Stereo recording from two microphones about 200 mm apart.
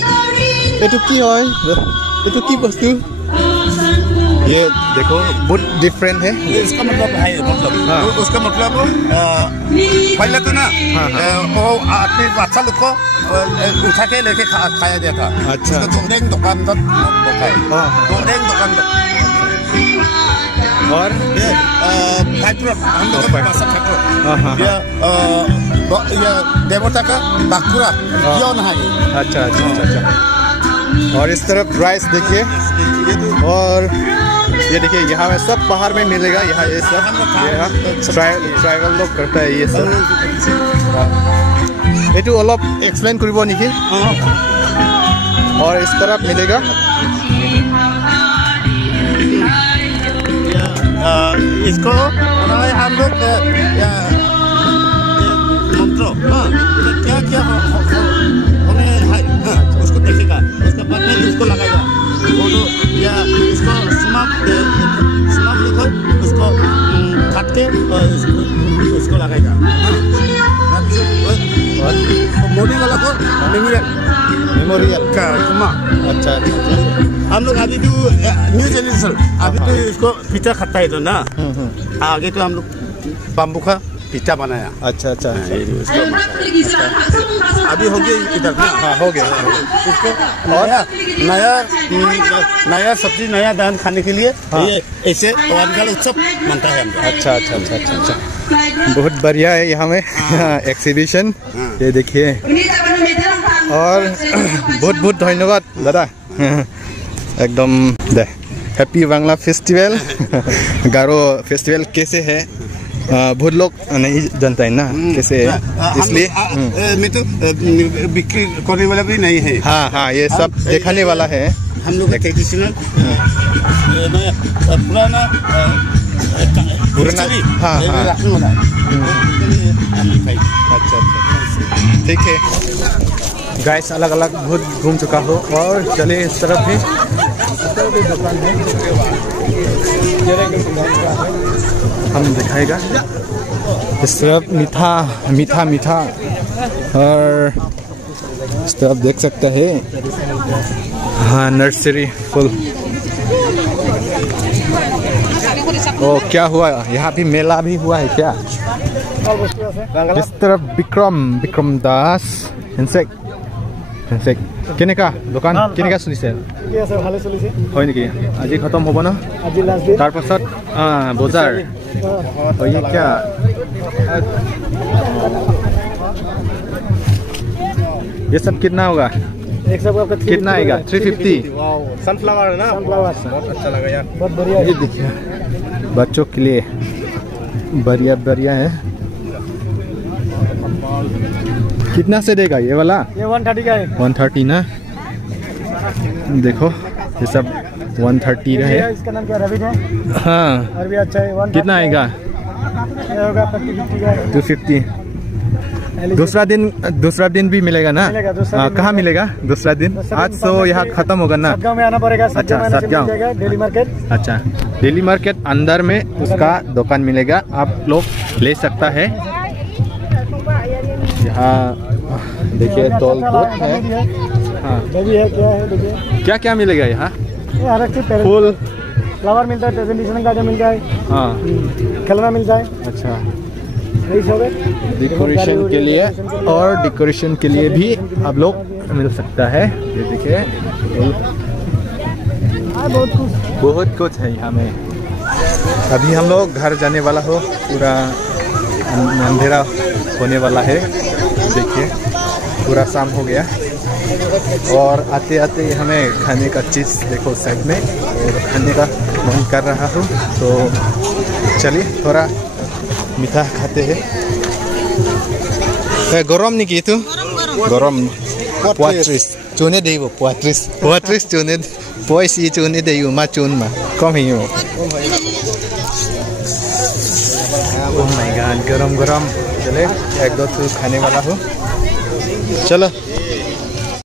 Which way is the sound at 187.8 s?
20° left (ahead or behind).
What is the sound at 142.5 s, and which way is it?
Speech, 5° left (ahead or behind).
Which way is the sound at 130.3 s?
65° left (ahead or behind).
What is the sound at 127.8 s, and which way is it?
Speech, 20° left (ahead or behind).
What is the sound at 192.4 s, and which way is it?
Speech, 20° right (ahead or behind).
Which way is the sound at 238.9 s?
10° left (ahead or behind).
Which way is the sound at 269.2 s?
10° right (ahead or behind).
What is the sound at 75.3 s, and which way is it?
A man's voice, 55° left (ahead or behind).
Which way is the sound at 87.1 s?
50° left (ahead or behind).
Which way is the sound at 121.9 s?
50° left (ahead or behind).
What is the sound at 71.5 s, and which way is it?
Music, 45° left (ahead or behind).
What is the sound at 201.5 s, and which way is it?
Speech, 25° right (ahead or behind).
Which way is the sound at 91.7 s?
60° left (ahead or behind).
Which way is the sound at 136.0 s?
5° left (ahead or behind).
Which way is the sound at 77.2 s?
30° left (ahead or behind).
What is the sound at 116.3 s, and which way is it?
Speech, 35° left (ahead or behind).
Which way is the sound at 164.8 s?
5° left (ahead or behind).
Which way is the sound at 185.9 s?
10° left (ahead or behind).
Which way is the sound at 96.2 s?
60° left (ahead or behind).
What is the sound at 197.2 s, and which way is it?
Speech, 15° right (ahead or behind).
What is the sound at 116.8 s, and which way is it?
Speech, 45° left (ahead or behind).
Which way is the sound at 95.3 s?
60° left (ahead or behind).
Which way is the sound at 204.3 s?
15° right (ahead or behind).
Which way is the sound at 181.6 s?
50° left (ahead or behind).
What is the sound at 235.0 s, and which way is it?
Speech, 20° left (ahead or behind).